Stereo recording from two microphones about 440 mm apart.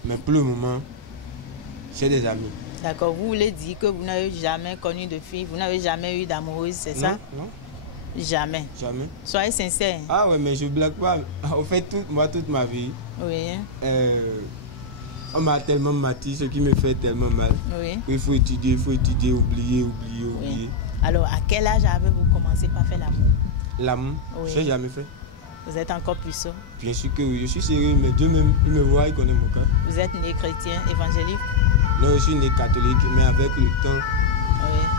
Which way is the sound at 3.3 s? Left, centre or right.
Left.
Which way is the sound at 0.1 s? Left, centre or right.
Right.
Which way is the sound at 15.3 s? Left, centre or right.
Right.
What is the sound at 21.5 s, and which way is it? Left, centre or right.
A woman's voice, left.